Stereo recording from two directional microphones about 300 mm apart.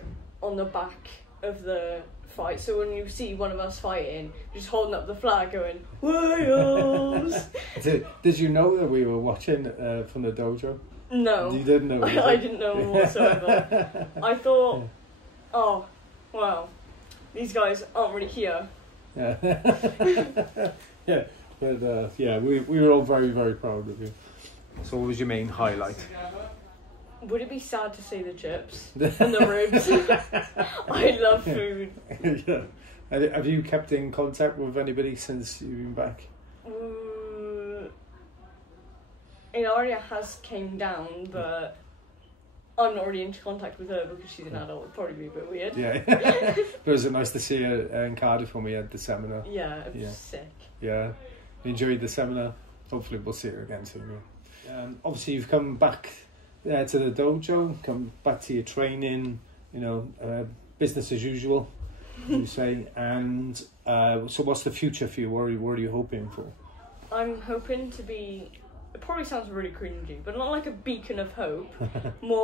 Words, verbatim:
on the back of the fight. So when you see one of us fighting, just holding up the flag going, Wales! did, did you know that we were watching uh, from the dojo? No. You didn't know? I, I didn't know whatsoever. I thought, oh, well, these guys aren't really here. Yeah. yeah, but uh, yeah, we, we were all very, very proud of you. So what was your main highlight? Would it be sad to say the chips and the ribs? I love food. Yeah. Have you kept in contact with anybody since you've been back? Um, Ilaria has came down, but I'm not really into contact with her because she's an adult. It'd probably be a bit weird. Yeah. But was it nice to see her in Cardiff when we had the seminar? Yeah, it was yeah. sick. Yeah. Enjoyed the seminar. Hopefully we'll see her again soon. Um, obviously you've come back uh, to the dojo, come back to your training, you know, uh, business as usual, as you say. And uh, so what's the future for you? What are you, what are you hoping for? I'm hoping to be, it probably sounds really cringy, but not like a beacon of hope, more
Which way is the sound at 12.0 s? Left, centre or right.
Centre.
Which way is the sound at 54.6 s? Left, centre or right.
Right.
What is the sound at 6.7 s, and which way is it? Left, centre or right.
Speech, right.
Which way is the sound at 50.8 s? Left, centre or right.
Right.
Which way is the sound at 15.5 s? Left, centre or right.
Centre.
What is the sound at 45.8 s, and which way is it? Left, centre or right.
Speech, right.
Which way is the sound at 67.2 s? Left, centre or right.
Centre.